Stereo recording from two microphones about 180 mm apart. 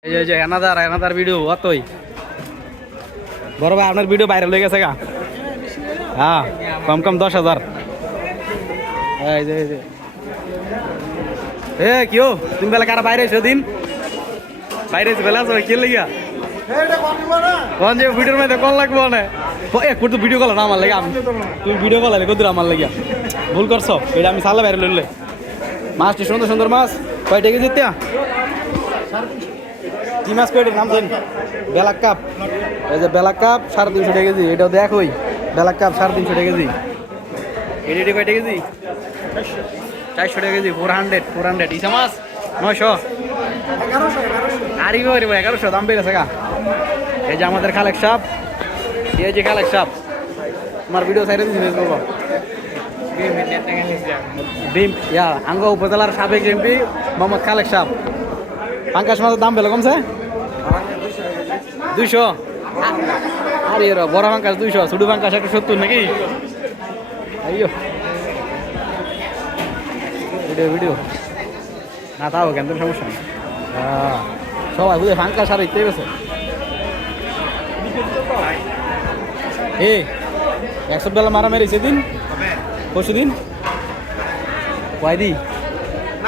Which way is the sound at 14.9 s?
15° right (ahead or behind).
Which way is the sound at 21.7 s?
40° right (ahead or behind).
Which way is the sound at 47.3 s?
10° right (ahead or behind).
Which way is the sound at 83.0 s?
35° right (ahead or behind).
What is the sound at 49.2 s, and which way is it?
A man's voice, 5° right (ahead or behind).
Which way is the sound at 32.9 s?
30° right (ahead or behind).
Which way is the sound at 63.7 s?
25° right (ahead or behind).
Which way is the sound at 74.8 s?
25° right (ahead or behind).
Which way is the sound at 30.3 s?
45° right (ahead or behind).